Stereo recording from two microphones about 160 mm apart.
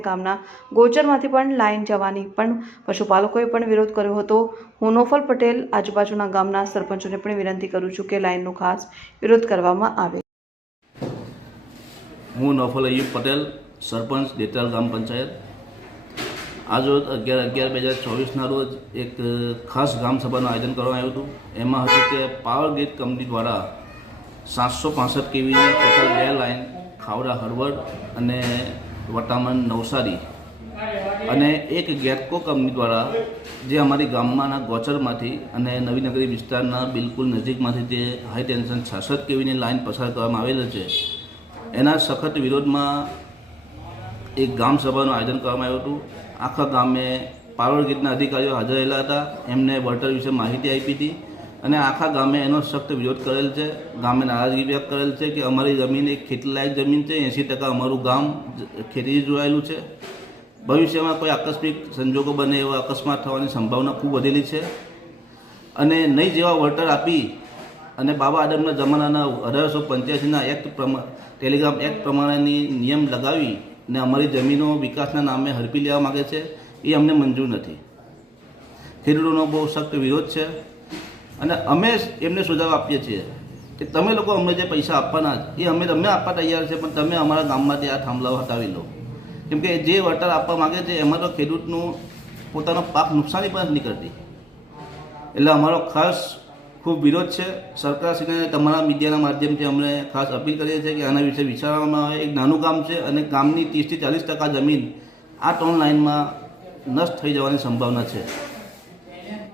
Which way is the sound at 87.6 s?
20° right (ahead or behind).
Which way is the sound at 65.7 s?
15° right (ahead or behind).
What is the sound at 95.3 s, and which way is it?
A man's voice, 20° right (ahead or behind).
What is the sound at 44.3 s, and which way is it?
A man's voice, 15° right (ahead or behind).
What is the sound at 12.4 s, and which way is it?
Speech, 15° right (ahead or behind).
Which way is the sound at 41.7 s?
15° right (ahead or behind).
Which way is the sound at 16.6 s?
15° right (ahead or behind).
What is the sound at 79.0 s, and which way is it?
A man's voice, 15° right (ahead or behind).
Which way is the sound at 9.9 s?
25° right (ahead or behind).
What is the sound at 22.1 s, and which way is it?
A man's voice, 15° right (ahead or behind).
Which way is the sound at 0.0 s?
10° right (ahead or behind).